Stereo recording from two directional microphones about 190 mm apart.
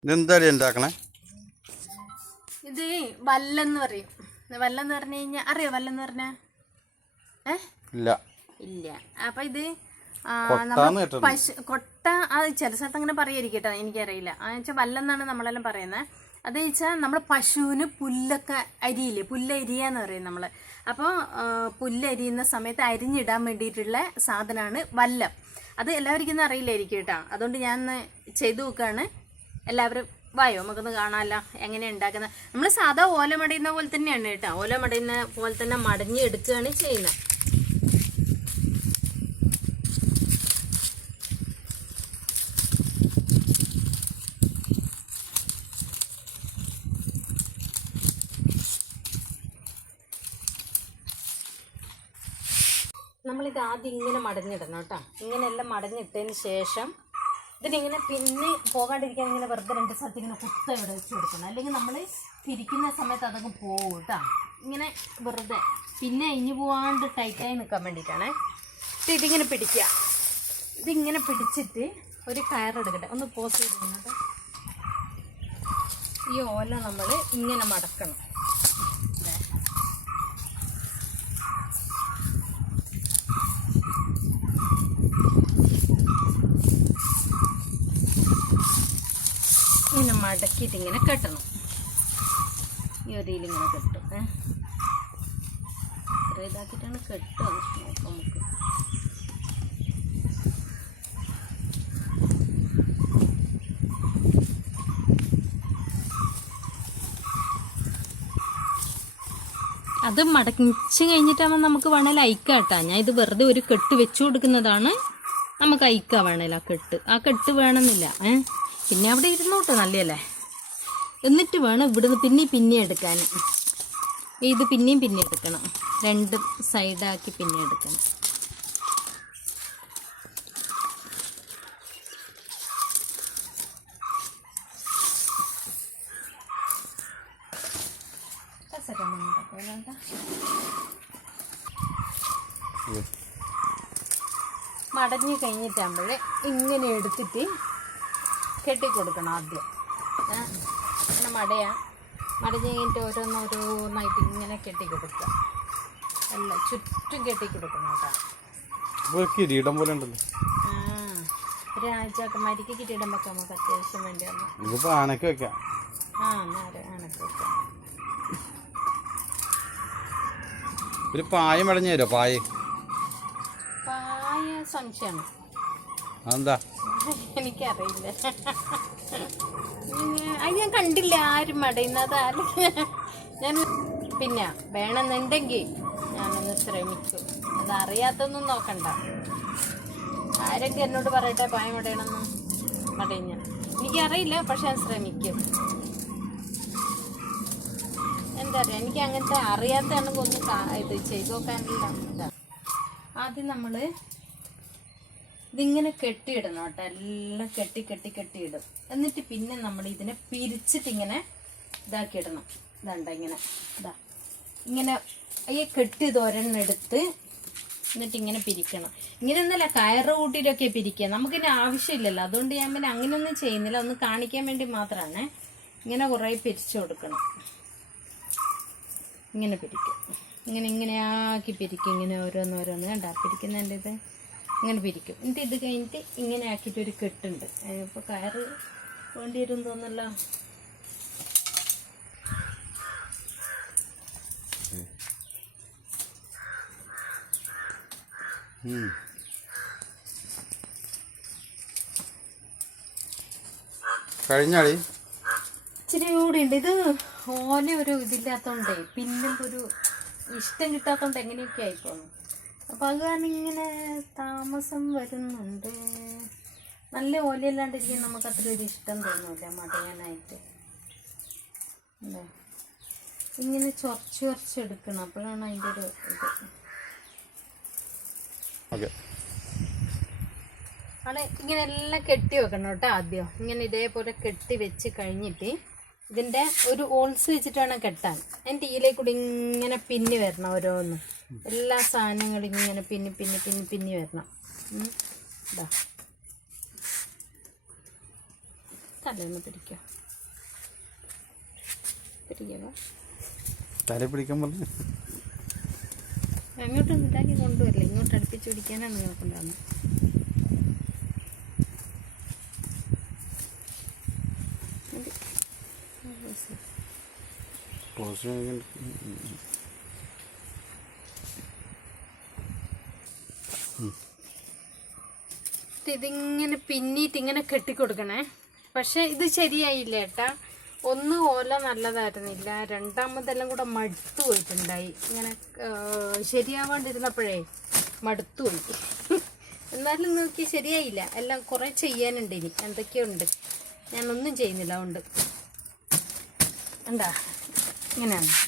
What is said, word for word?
ഇതെന്തായാലും ഉണ്ടാക്കണേ? ഇത് വല്ലെന്ന് പറയും. വല്ലെന്ന് പറഞ്ഞു കഴിഞ്ഞാൽ അറിയോ? വല്ലെന്ന് പറഞ്ഞ ഏ ഇല്ല ഇല്ല. അപ്പൊ ഇത് പശു കൊട്ട, അത് ചില സ്ഥലത്ത് അങ്ങനെ പറയായിരിക്കട്ടോ, എനിക്കറിയില്ല. എന്നുവെച്ചാൽ വല്ലെന്നാണ് നമ്മളെല്ലാം പറയുന്നത്. അത് വെച്ചാൽ നമ്മൾ പശുവിന് പുല്ലൊക്കെ അരിയില്ലേ, പുല്ലരിയാന്ന് പറയും നമ്മള്. അപ്പോൾ പുല്ലരിയുന്ന സമയത്ത് അരിഞ്ഞിടാൻ വേണ്ടിയിട്ടുള്ള സാധനമാണ് വല്ലം. അത് എല്ലാവർക്കും ഒന്നും അറിയില്ലായിരിക്കും കേട്ടോ. അതുകൊണ്ട് ഞാൻ ചെയ്തു നോക്കുകയാണ്. എല്ലാവരും വായോ, നമുക്കൊന്ന് കാണാമല്ലോ എങ്ങനെയാണ് ഉണ്ടാക്കുന്നത്. നമ്മൾ സാധാ ഓല മടയുന്ന പോലെ തന്നെയാണ് കേട്ടോ. ഓല മടയുന്ന പോലെ തന്നെ മടഞ്ഞ് എടുക്കുകയാണ് ചെയ്യുന്നത്. നമ്മളിത് ആദ്യം ഇങ്ങനെ മടഞ്ഞിടണം കേട്ടോ. ഇങ്ങനെയെല്ലാം മടഞ്ഞിട്ടതിന് ശേഷം ഇതിനിങ്ങനെ പിന്നെ പോകാണ്ടിരിക്കാൻ ഇങ്ങനെ വെറുതെ രണ്ട് സ്ഥലത്ത് ഇങ്ങനെ കുത്ത ഇവിടെ വെച്ച് കൊടുക്കണം. അല്ലെങ്കിൽ നമ്മൾ തിരിക്കുന്ന സമയത്ത് അതങ്ങ് പോകും കേട്ടോ. ഇങ്ങനെ വെറുതെ പിന്നെ ഇനി പോകാണ്ട് ടൈറ്റായി നിൽക്കാൻ വേണ്ടിയിട്ടാണ്. ഇതിങ്ങനെ പിടിക്കുക. ഇതിങ്ങനെ പിടിച്ചിട്ട് ഒരു കയറെടുക്കട്ടെ. ഒന്ന് പോസ് ചെയ്ത് കഴിഞ്ഞാൽ ഈ ഓല നമ്മൾ ഇങ്ങനെ മടക്കണം. ഇങ്ങനെ മടക്കിയിട്ട് ഇങ്ങനെ കെട്ടണം. ഈ ഒരിയിൽ ഇങ്ങനെ കെട്ടും. ഏ ഇത്ര ഇതാക്കിയിട്ടാണ് കെട്ടുക. നമുക്ക് അത് മടക്കിച്ച് കഴിഞ്ഞിട്ടാകുമ്പോൾ നമുക്ക് വേണേൽ അയക്കാം കേട്ടോ. ഞാൻ ഇത് വെറുതെ ഒരു കെട്ട് വെച്ചു കൊടുക്കുന്നതാണ്. നമുക്ക് അയക്കാം വേണേൽ ആ കെട്ട്. ആ കെട്ട് വേണമെന്നില്ല. ഏഹ് പിന്നെ അവിടെ ഇരുന്നോട്ടെ, നല്ലതല്ലേ. എന്നിട്ട് വേണം ഇവിടുന്ന് പിന്നെയും പിന്നെ എടുക്കാൻ. ഇത് പിന്നെയും പിന്നെ എടുക്കണം. രണ്ടും സൈഡാക്കി പിന്നെ എടുക്കണം. മടഞ്ഞു കഴിഞ്ഞിട്ടാകുമ്പോഴേ ഇങ്ങനെ എടുത്തിട്ട് കെട്ടിക്കൊടുക്കണം ആദ്യം. അങ്ങനെ മടയാ മടഞ്ഞ് കഴിഞ്ഞിട്ട് ഓരോന്നോരോന്നായിട്ട് ഇങ്ങനെ കെട്ടിക്കൊടുക്കുക. അല്ല ചുറ്റും കെട്ടിക്കൊടുക്കണം കേട്ടോ. കിരീടം പോലെ ഉണ്ടല്ലോ. ആ രാജാക്കന്മാർക്ക് കിരീടം വെക്കാൻ നമുക്ക് അത്യാവശ്യം വേണ്ടിയാണ്. ആനക്ക് വെക്കാം. ആ ആനക്ക് വെക്കാം. ഒരു പായ മടഞ്ഞു തരുമോ? പായ പായ സംശയമാണ്. എന്താ എനിക്കറിയില്ല, അത് ഞാൻ കണ്ടില്ല ആരും മടയുന്നത്. ഞാൻ പിന്നെ വേണമെന്നുണ്ടെങ്കിൽ ഞാനൊന്ന് ശ്രമിക്കും. അതറിയാത്തൊന്നും നോക്കണ്ട. ആരൊക്കെ എന്നോട് പറയട്ടെ പായം മടയണമെന്നും മടയിഞ്ഞ എനിക്കറിയില്ല, പക്ഷെ ഞാൻ ശ്രമിക്കും. എന്താ പറയുക, എനിക്ക് അങ്ങനത്തെ അറിയാത്തതാണെങ്കിൽ ഒന്ന് ഇത് ചെയ്ത് നോക്കാനില്ല. ഇതാ ആദ്യം നമ്മൾ ഇതിങ്ങനെ കെട്ടിയിടണം കേട്ടോ. എല്ലാം കെട്ടി കെട്ടി കെട്ടിയിടും. എന്നിട്ട് പിന്നെ നമ്മൾ ഇതിനെ പിരിച്ചിട്ടിങ്ങനെ ഇതാക്കിയിടണം. ഇതാണ്ട ഇങ്ങനെ ഇതാ ഇങ്ങനെ ഈ കെട്ടി തോരണെടുത്ത് എന്നിട്ട് ഇങ്ങനെ പിരിക്കണം. ഇങ്ങനെ ഒന്നല്ല കയറ് കൂട്ടിയിട്ടൊക്കെ പിരിക്കുക. നമുക്കിനി ആവശ്യമില്ലല്ലോ, അതുകൊണ്ട് ഞാൻ പിന്നെ അങ്ങനെയൊന്നും ചെയ്യുന്നില്ല. ഒന്ന് കാണിക്കാൻ വേണ്ടി മാത്രമാണ്. ഇങ്ങനെ കുറേ പിരിച്ചു കൊടുക്കണം. ഇങ്ങനെ പിരിക്കും, ഇങ്ങനെ ഇങ്ങനെയാക്കി പിരിക്കും. ഇങ്ങനെ ഓരോന്നോരോന്ന് കണ്ടാ പിരിക്കുന്നതിൻ്റെ ഇത് ഇങ്ങനെ പിരിക്കും. എന്നിട്ട് ഇത് കഴിഞ്ഞിട്ട് ഇങ്ങനെ ആക്കിയിട്ടൊരു കെട്ടുണ്ട്. ഇപ്പോൾ കയറ് വേണ്ടി വരും തോന്നല്ലോ. കഴിഞ്ഞാളി ഇച്ചിരി കൂടി ഉണ്ട്. ഇത് ഓല ഒരു ഇതില്ലാത്തോണ്ടേ പിന്നെ ഒരു ഇഷ്ടം കിട്ടാത്തോണ്ട് എങ്ങനെയൊക്കെ ആയിപ്പോന്നു. അപ്പം അത് കാരണം ഇങ്ങനെ താമസം വരുന്നുണ്ട്. നല്ല ഓലയല്ലാണ്ടിരിക്കാൻ നമുക്ക് അത്ര ഒരു ഇഷ്ടം തോന്നില്ല മടയാനായിട്ട്. അല്ലേ ഇങ്ങനെ ചൊറച്ച് ചൊറച്ചെടുക്കണം, അപ്പോഴാണ് അതിൻ്റെ ഒരു ഇത്. ആണ് ഇങ്ങനെ എല്ലാം കെട്ടി വെക്കണം കേട്ടോ. ആദ്യം ഇങ്ങനെ ഇതേപോലെ കെട്ടി വെച്ച് കഴിഞ്ഞിട്ട് ഇതിൻ്റെ ഒരു ഓൾസ് വെച്ചിട്ട് വേണം കെട്ടാൻ. എൻ്റെ ഇതിലേക്ക് കൂടി ഇങ്ങനെ പിന്നി വരണം. ഓരോന്ന് എല്ലാ സാധനങ്ങളും ഇങ്ങനെ പിന്നി പിന്നി പിന്നി പിന്നി വരണം. ഇതാ തലയൊന്ന് പിടിക്കുക, പിടിക്കുക തല പിടിക്കാൻ പറഞ്ഞു. അങ്ങോട്ടൊന്നും ഇതാക്കി കൊണ്ടുവരില്ല, ഇങ്ങോട്ട് അടുപ്പിച്ച് പിടിക്കാനാണ് നോക്കുന്നത്. ഇതിങ്ങനെ പിന്നീട്ട് ഇങ്ങനെ കെട്ടിക്കൊടുക്കണേ. പക്ഷെ ഇത് ശരിയായില്ല ഏട്ടാ. ഒന്ന് ഓല നല്ലതായിരുന്നില്ല, രണ്ടാമതെല്ലാം കൂടെ മടുത്തു പോയിട്ടുണ്ടായി. ഇങ്ങനെ ശരിയാവാണ്ടിരുന്നപ്പോഴേ മടുത്തു പോയി. എന്നാലും നോക്കി ശരിയായില്ല. എല്ലാം കുറേ ചെയ്യാനുണ്ട്, ഇനി എന്തൊക്കെയുണ്ട്. ഞാനൊന്നും ചെയ്യുന്നില്ല. അതുകൊണ്ട് എന്താ ഇങ്ങനെയാണ്.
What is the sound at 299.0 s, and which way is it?
A woman's voice, 30° left (ahead or behind).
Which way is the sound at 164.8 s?
10° left (ahead or behind).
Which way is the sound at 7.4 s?
5° left (ahead or behind).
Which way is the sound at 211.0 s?
10° left (ahead or behind).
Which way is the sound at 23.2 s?
10° left (ahead or behind).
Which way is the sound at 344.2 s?
25° left (ahead or behind).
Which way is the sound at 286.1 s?
35° left (ahead or behind).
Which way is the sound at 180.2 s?
10° left (ahead or behind).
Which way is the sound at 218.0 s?
30° left (ahead or behind).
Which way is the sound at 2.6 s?
Centre (ahead or behind).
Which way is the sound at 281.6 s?
15° left (ahead or behind).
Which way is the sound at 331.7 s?
20° left (ahead or behind).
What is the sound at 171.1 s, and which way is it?
Speech, centre (ahead or behind).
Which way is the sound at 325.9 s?
Centre (ahead or behind).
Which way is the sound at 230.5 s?
45° left (ahead or behind).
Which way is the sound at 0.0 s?
Centre (ahead or behind).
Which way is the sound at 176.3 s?
5° right (ahead or behind).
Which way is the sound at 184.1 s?
10° left (ahead or behind).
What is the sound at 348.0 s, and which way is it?
Speech, 15° left (ahead or behind).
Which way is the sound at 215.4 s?
15° left (ahead or behind).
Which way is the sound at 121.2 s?
25° left (ahead or behind).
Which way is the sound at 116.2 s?
35° left (ahead or behind).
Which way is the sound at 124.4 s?
25° left (ahead or behind).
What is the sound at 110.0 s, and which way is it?
Speech, 25° left (ahead or behind).